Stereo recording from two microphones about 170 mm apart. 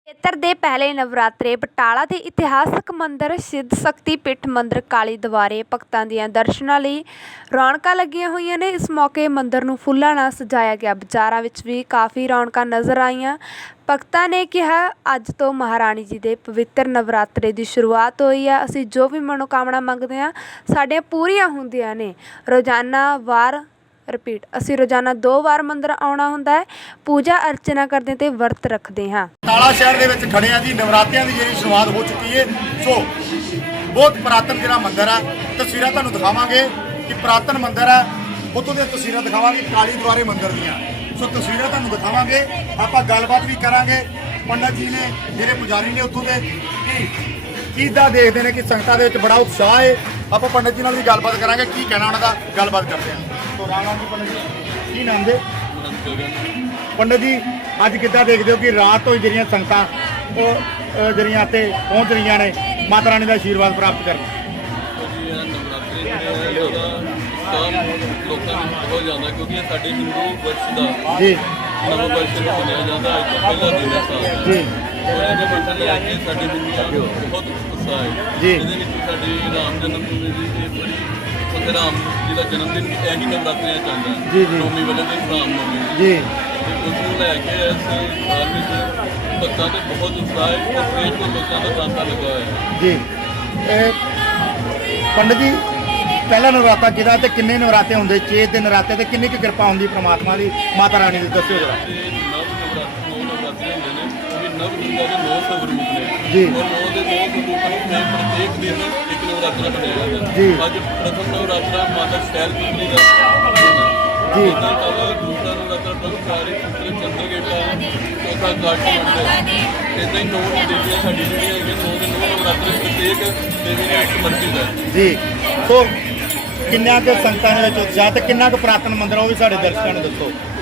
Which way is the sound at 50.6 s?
20° right (ahead or behind).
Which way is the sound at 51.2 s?
Centre (ahead or behind).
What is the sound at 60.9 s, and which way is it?
A man's voice, 60° right (ahead or behind).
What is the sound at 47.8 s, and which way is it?
A man's voice, 60° right (ahead or behind).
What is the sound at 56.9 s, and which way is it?
A man's voice, 55° right (ahead or behind).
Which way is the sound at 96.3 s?
70° right (ahead or behind).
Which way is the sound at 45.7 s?
30° right (ahead or behind).